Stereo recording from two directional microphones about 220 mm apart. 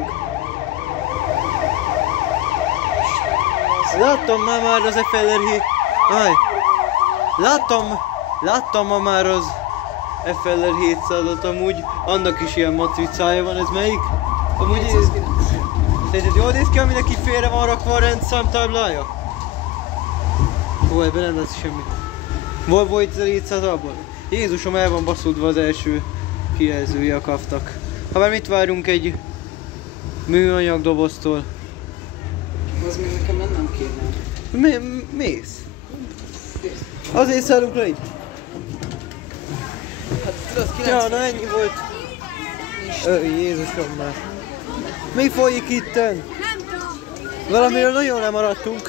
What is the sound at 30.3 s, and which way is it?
Speech, 10° left (ahead or behind).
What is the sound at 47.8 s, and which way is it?
Speech, 15° left (ahead or behind).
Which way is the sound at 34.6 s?
Centre (ahead or behind).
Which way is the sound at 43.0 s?
10° left (ahead or behind).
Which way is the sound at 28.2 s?
10° left (ahead or behind).